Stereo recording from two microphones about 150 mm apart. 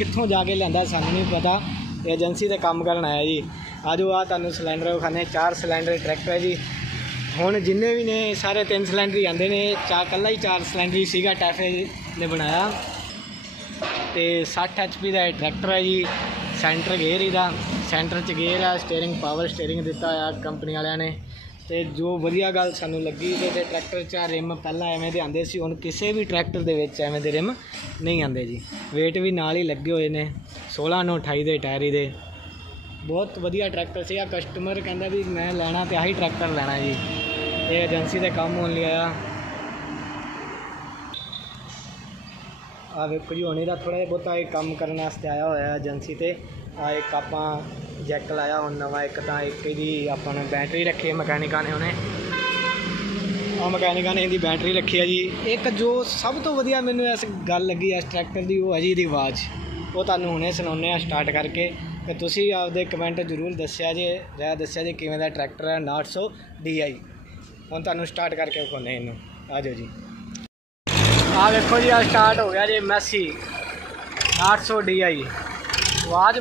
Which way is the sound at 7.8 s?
40° left (ahead or behind).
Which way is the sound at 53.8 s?
45° left (ahead or behind).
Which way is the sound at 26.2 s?
30° left (ahead or behind).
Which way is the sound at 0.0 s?
75° left (ahead or behind).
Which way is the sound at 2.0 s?
45° left (ahead or behind).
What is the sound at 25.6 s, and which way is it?
Speech, 40° left (ahead or behind).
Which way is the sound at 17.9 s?
30° left (ahead or behind).